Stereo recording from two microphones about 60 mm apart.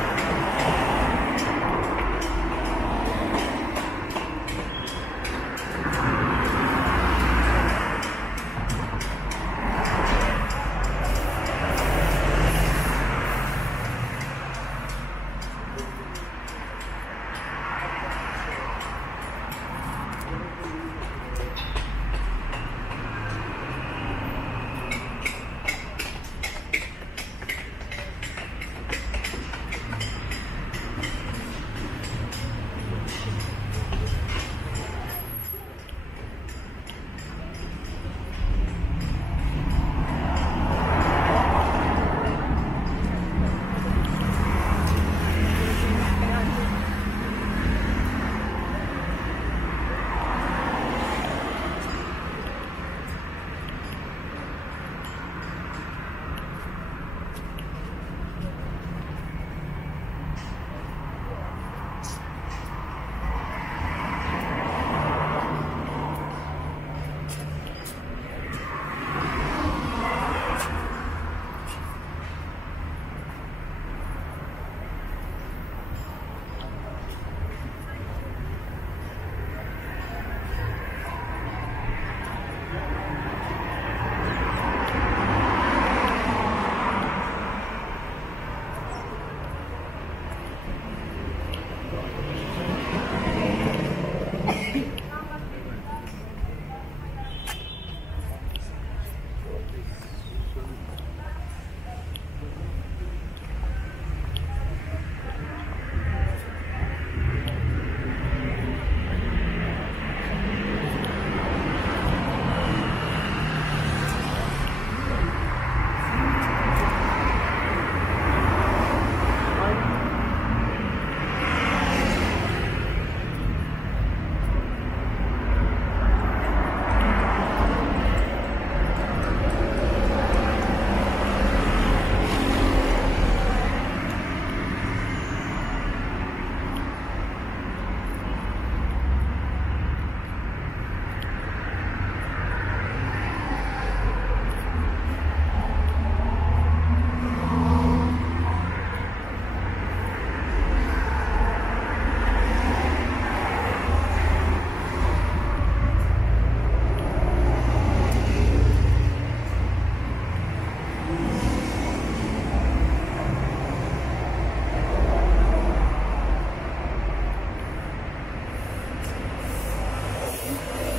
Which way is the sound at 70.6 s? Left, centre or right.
Centre.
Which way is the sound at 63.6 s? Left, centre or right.
Centre.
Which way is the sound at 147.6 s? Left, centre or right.
Centre.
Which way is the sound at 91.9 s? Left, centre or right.
Centre.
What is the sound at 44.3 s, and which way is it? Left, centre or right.
Vehicle, centre.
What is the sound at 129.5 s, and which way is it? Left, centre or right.
Vehicle, centre.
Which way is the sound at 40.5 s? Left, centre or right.
Left.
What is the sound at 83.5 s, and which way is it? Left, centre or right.
Vehicle, right.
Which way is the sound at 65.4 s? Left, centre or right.
Centre.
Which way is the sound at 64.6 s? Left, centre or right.
Left.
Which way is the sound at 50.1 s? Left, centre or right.
Centre.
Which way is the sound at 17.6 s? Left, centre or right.
Centre.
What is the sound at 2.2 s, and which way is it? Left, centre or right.
Vehicle, centre.